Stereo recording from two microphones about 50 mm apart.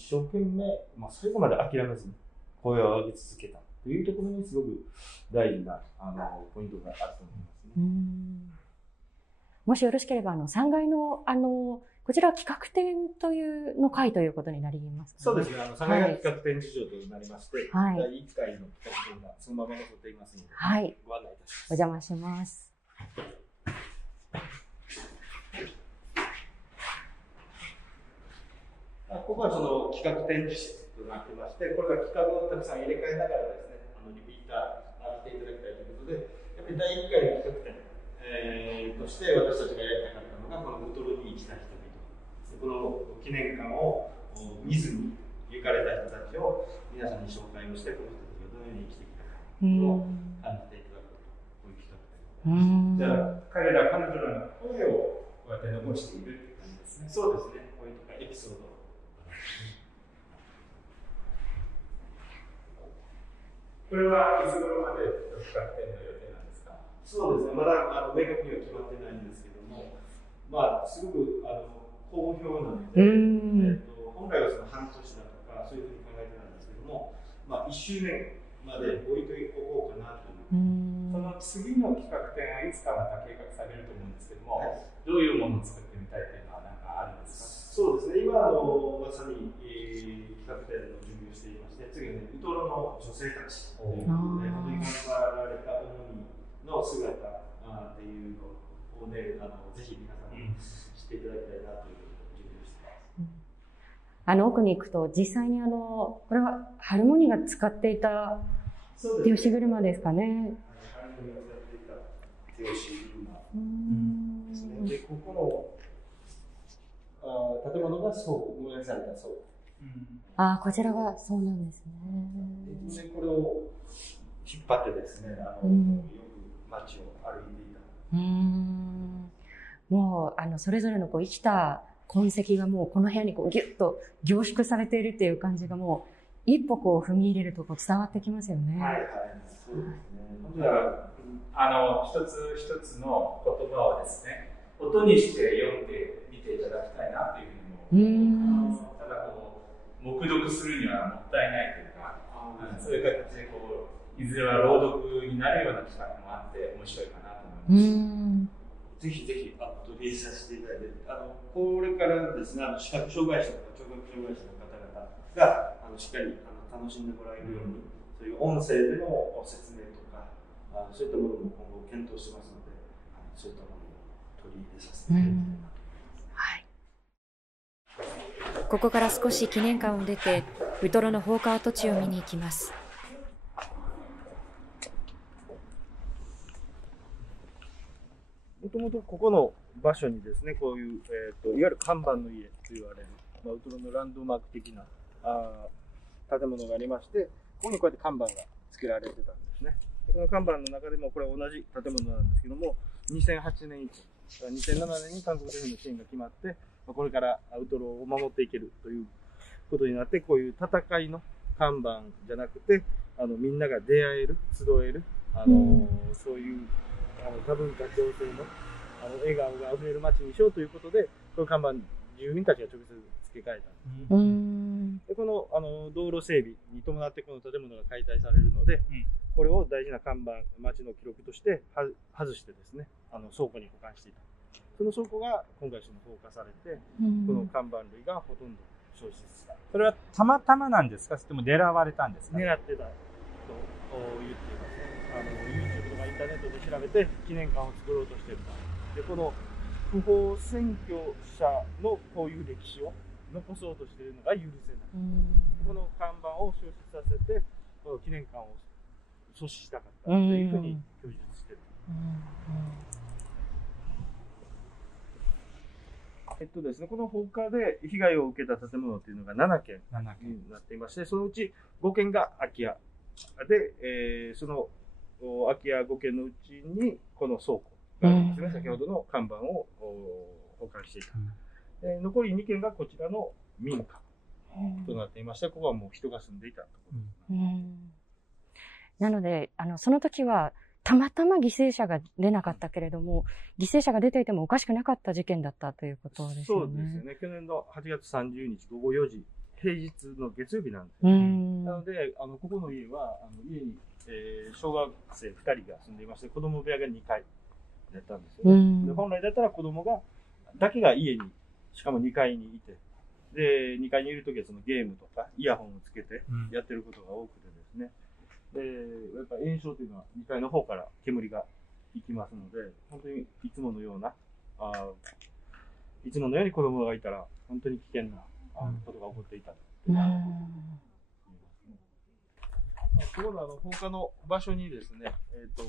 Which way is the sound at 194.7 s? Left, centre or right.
Centre.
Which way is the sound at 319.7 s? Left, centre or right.
Centre.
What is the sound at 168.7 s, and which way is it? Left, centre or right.
A woman's voice, centre.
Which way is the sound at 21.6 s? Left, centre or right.
Right.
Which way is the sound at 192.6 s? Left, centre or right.
Left.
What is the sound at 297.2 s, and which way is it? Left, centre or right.
A man's voice, centre.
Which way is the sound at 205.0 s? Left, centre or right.
Centre.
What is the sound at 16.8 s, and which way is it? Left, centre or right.
Speech, centre.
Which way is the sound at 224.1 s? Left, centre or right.
Right.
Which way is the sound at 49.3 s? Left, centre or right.
Right.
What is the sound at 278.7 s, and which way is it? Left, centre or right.
A man's voice, centre.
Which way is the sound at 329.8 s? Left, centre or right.
Right.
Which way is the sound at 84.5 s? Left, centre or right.
Centre.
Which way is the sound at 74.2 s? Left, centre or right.
Centre.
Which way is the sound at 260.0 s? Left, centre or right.
Right.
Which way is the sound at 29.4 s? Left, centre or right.
Right.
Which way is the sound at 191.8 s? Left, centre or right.
Left.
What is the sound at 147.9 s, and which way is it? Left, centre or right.
Mantra, right.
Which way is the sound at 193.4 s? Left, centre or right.
Left.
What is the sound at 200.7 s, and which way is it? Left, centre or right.
A man's voice, left.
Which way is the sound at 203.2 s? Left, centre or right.
Left.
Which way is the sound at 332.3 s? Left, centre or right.
Left.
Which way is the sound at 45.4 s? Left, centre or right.
Centre.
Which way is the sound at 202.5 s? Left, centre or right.
Left.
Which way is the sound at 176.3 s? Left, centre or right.
Right.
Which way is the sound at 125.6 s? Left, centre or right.
Right.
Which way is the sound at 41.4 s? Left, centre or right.
Centre.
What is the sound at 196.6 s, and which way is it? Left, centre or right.
Speech, centre.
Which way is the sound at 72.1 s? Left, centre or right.
Centre.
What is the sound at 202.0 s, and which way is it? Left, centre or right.
A man's voice, left.